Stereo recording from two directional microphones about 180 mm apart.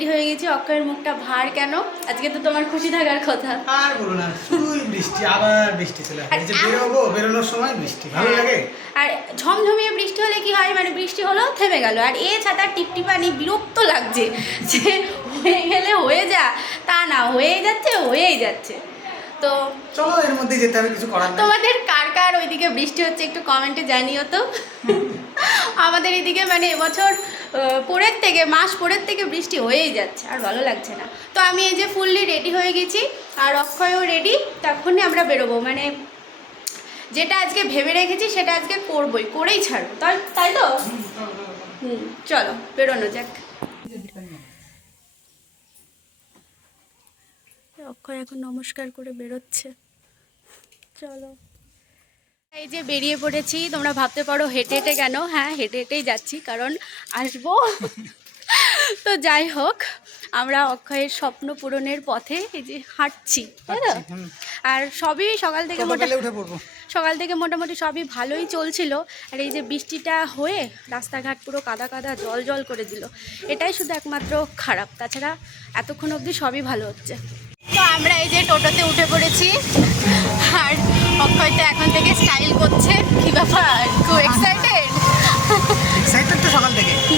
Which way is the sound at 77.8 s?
5° right (ahead or behind).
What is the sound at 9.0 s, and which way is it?
A woman's voice, centre (ahead or behind).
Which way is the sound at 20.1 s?
10° right (ahead or behind).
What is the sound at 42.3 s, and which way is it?
A woman's voice, centre (ahead or behind).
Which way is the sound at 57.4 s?
15° left (ahead or behind).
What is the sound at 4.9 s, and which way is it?
A man's voice, 10° right (ahead or behind).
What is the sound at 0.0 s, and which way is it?
A woman's voice, centre (ahead or behind).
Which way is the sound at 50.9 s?
10° right (ahead or behind).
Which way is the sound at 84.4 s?
20° right (ahead or behind).